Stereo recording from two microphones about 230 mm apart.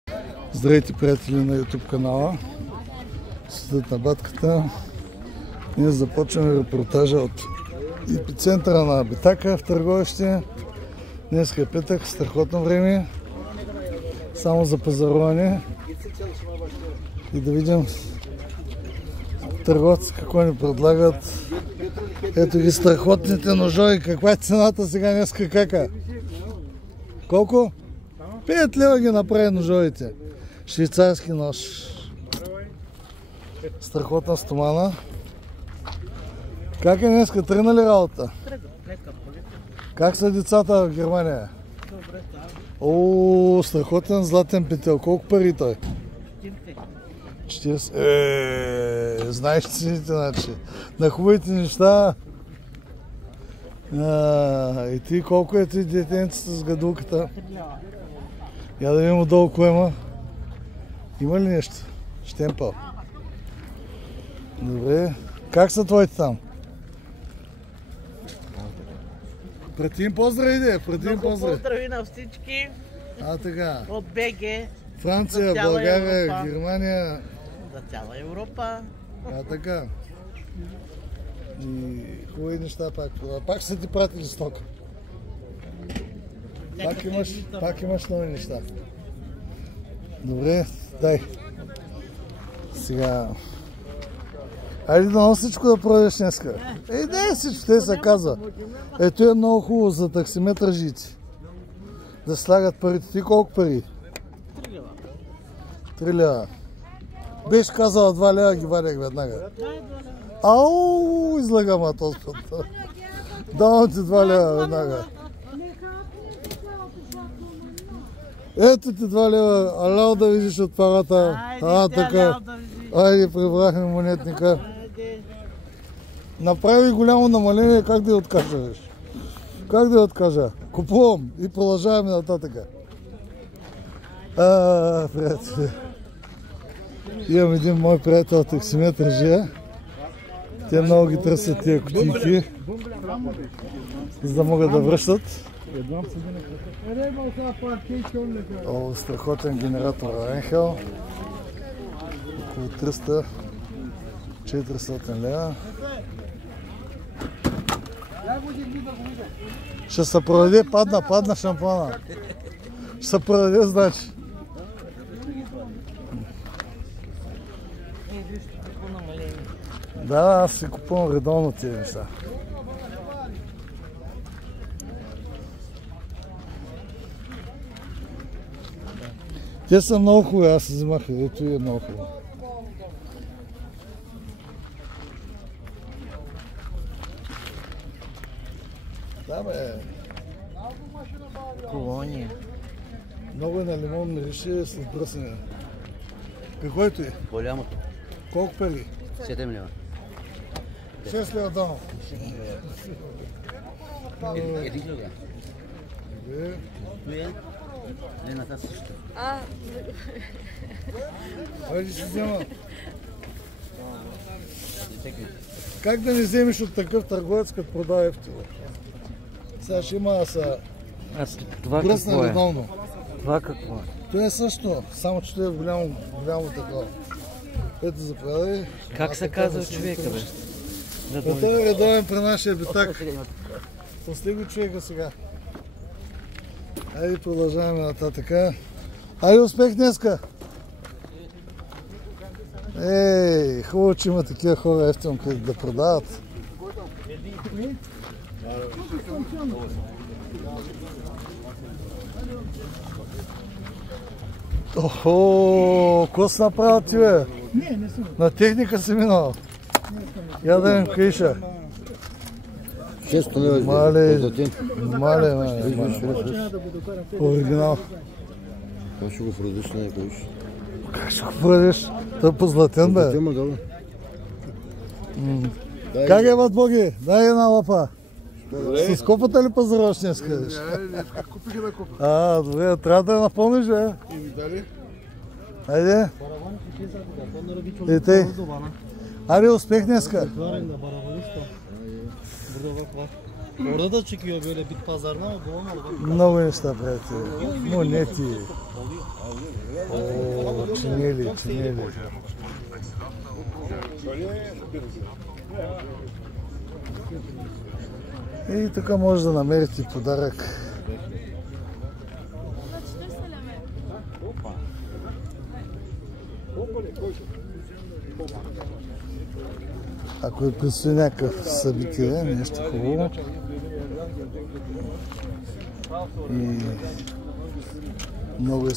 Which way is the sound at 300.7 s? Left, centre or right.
Centre.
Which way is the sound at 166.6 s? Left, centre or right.
Centre.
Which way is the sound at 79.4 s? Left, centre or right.
Left.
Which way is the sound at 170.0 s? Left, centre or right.
Centre.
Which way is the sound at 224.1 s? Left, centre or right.
Left.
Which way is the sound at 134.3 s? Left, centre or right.
Centre.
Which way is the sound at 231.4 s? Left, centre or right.
Left.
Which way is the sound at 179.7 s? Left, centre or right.
Right.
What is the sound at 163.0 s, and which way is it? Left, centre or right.
Speech, centre.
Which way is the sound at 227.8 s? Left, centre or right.
Left.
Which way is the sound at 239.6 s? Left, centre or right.
Centre.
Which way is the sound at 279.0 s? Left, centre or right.
Right.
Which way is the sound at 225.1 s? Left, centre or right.
Left.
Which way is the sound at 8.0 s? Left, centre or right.
Centre.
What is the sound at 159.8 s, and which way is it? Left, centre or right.
Speech, centre.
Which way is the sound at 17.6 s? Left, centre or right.
Centre.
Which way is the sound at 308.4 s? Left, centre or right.
Centre.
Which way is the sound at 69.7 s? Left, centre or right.
Left.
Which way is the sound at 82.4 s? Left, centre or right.
Left.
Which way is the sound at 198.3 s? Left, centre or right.
Left.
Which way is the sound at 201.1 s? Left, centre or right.
Left.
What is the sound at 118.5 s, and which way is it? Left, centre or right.
Speech, left.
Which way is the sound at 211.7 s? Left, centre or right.
Left.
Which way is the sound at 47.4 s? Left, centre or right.
Centre.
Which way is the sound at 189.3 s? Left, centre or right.
Left.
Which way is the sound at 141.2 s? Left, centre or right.
Centre.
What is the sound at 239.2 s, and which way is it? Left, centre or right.
Speech, left.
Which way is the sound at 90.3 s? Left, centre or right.
Left.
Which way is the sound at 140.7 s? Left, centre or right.
Centre.